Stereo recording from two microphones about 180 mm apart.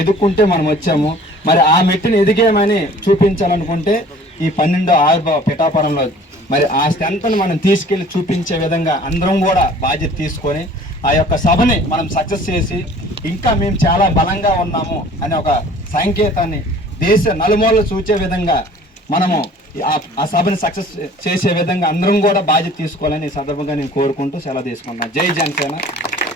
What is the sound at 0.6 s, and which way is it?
A man's voice, 60° left (ahead or behind).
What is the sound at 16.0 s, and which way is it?
Speech, 55° left (ahead or behind).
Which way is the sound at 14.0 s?
45° left (ahead or behind).